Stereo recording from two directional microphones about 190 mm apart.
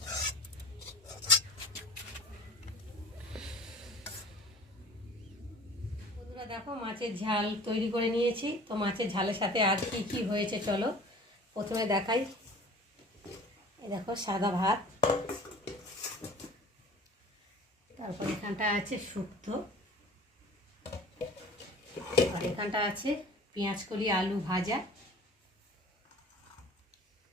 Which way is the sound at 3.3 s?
5° right (ahead or behind).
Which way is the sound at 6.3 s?
25° right (ahead or behind).